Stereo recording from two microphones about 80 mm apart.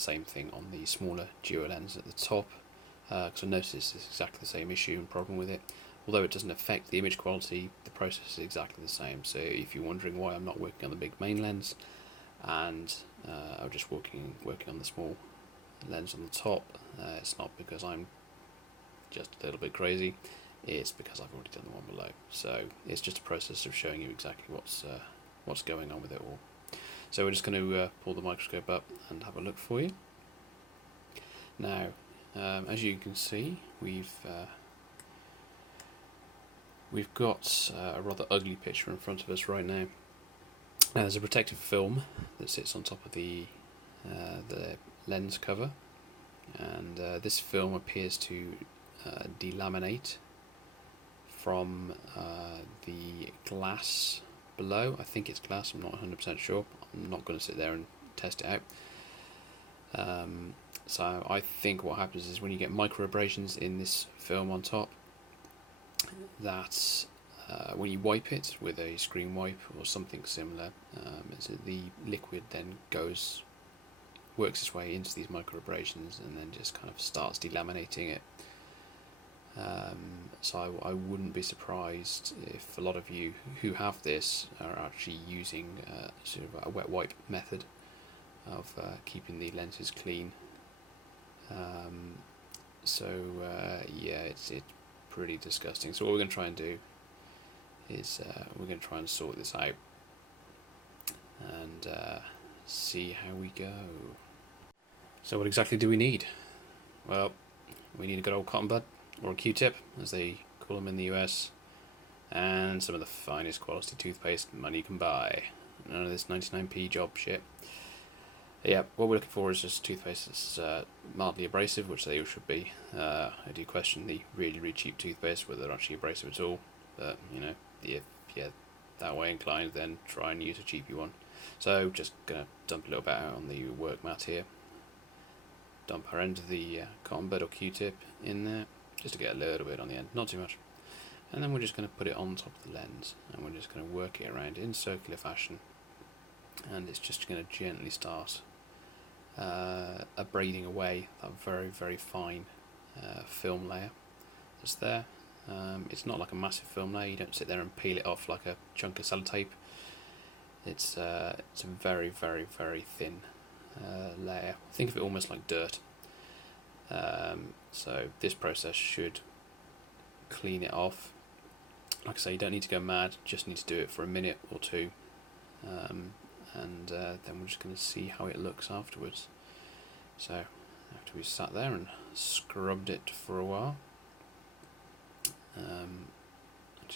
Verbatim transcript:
Same thing on the smaller dual lens at the top, because uh, I noticed it's exactly the same issue and problem with it. Although it doesn't affect the image quality, the process is exactly the same. So if you're wondering why I'm not working on the big main lens and uh, I'm just working working on the small lens on the top, uh, it's not because I'm just a little bit crazy, it's because I've already done the one below. So it's just a process of showing you exactly what's uh, what's going on with it all. So we're just going to uh, pull the microscope up and have a look for you. Now, um, as you can see, we've uh, we've got uh, a rather ugly picture in front of us right now. Now, there's a protective film that sits on top of the uh, the lens cover, and uh, this film appears to uh, delaminate from uh, the glass below. I think it's glass, I'm not one hundred percent sure. I'm not going to sit there and test it out. Um, so I think what happens is when you get micro abrasions in this film on top, that uh, when you wipe it with a screen wipe or something similar, um, so the liquid then goes, works its way into these micro abrasions and then just kind of starts delaminating it. Um, so I, I wouldn't be surprised if a lot of you who have this are actually using uh, sort of a wet wipe method of uh, keeping the lenses clean. Um, so uh, yeah, it's it's pretty disgusting. So what we're going to try and do is uh, we're going to try and sort this out and uh, see how we go. So what exactly do we need? Well, we need a good old cotton bud, or a Q-tip as they call them in the U S, and some of the finest quality toothpaste money can buy. None of this ninety-nine p job shit. Yeah, what we're looking for is just toothpaste that's uh, mildly abrasive, which they all should be. Uh, I do question the really, really cheap toothpaste, whether they're actually abrasive at all. But, you know, if you're that way inclined, then try and use a cheapy one. So, just going to dump a little bit out on the work mat here. Dump our end of the uh, cotton bud or Q-tip in there, just to get a little bit on the end, not too much. And then we're just going to put it on top of the lens, and we're just going to work it around in circular fashion. And it's just going to gently start uh, abrading away that very, very fine uh, film layer that's there. Um, it's not like a massive film layer, you don't sit there and peel it off like a chunk of sellotape. It's, uh, it's a very, very, very thin uh, layer. Think of it almost like dirt. Um, so this process should clean it off. Like I say, you don't need to go mad, just need to do it for a minute or two. Um, and uh, then we're just going to see how it looks afterwards. So after we've sat there and scrubbed it for a while, um,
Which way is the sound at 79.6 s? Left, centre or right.
Right.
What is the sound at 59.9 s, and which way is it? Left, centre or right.
Speech, right.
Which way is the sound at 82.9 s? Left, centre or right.
Right.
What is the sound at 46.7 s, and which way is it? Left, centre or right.
Speech, right.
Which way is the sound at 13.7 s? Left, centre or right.
Right.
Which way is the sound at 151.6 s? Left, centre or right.
Right.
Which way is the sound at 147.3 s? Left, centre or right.
Right.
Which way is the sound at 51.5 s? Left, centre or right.
Right.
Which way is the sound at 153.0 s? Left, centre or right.
Right.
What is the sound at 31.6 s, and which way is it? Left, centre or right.
Speech, right.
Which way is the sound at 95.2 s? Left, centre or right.
Right.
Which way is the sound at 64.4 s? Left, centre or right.
Right.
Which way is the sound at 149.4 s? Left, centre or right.
Right.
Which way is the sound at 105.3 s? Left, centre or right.
Right.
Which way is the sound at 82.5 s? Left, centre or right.
Right.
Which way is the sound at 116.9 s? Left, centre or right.
Right.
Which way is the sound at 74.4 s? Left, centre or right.
Right.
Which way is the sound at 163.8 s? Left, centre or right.
Right.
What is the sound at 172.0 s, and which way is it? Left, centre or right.
Speech, right.